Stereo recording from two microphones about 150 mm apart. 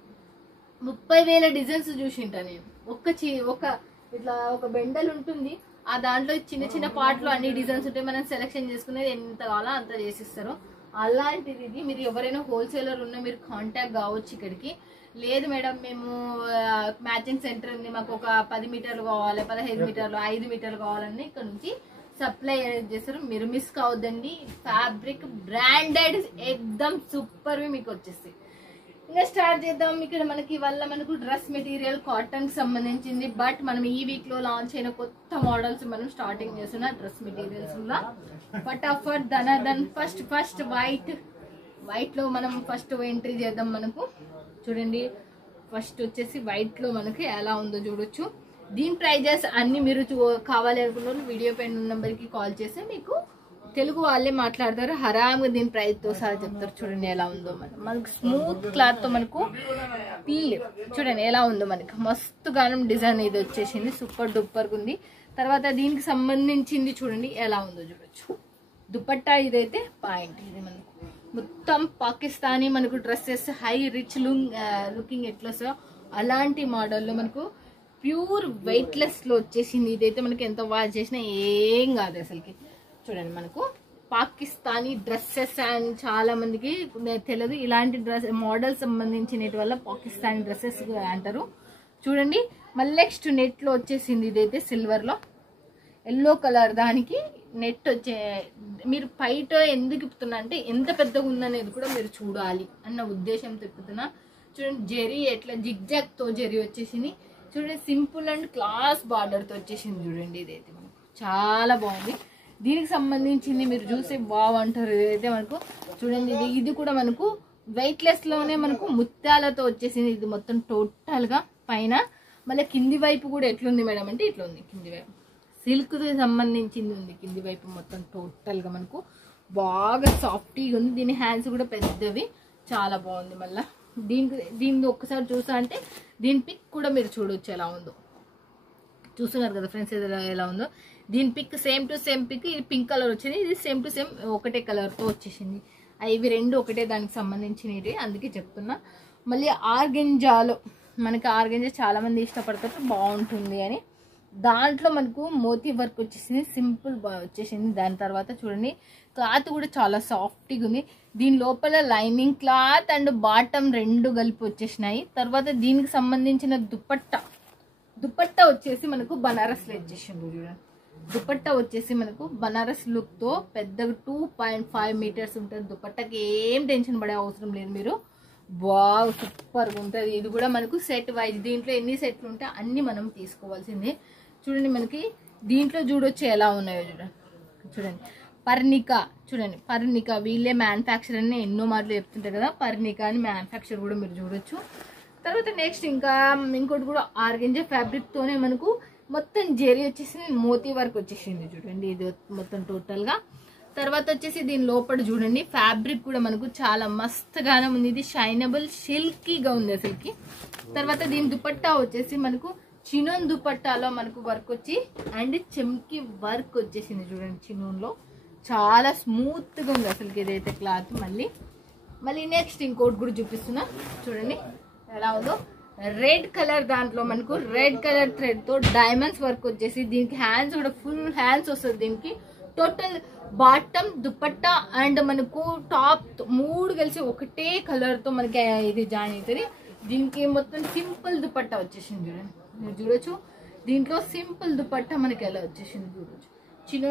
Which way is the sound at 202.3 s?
5° left (ahead or behind).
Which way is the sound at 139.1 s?
5° right (ahead or behind).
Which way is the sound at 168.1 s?
10° left (ahead or behind).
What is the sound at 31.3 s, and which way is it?
A woman's voice, 5° left (ahead or behind).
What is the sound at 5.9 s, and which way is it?
A woman's voice, centre (ahead or behind).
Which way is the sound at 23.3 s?
5° right (ahead or behind).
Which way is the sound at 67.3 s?
Centre (ahead or behind).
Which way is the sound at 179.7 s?
10° left (ahead or behind).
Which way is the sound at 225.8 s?
Centre (ahead or behind).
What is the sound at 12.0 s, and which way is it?
A woman's voice, centre (ahead or behind).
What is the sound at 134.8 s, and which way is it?
Speech, 10° right (ahead or behind).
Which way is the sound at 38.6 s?
5° right (ahead or behind).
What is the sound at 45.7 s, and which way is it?
A woman's voice, 5° right (ahead or behind).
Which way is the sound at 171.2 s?
5° left (ahead or behind).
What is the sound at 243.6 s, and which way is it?
A woman's voice, centre (ahead or behind).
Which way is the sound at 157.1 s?
10° left (ahead or behind).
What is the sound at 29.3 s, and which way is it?
A woman's voice, centre (ahead or behind).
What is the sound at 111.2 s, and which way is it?
A woman's voice, centre (ahead or behind).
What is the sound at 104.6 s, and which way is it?
A woman's voice, centre (ahead or behind).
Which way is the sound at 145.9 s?
Centre (ahead or behind).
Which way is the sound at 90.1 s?
15° right (ahead or behind).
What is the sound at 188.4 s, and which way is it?
A woman's voice, centre (ahead or behind).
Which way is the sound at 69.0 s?
15° left (ahead or behind).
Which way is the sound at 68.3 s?
30° left (ahead or behind).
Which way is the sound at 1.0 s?
Centre (ahead or behind).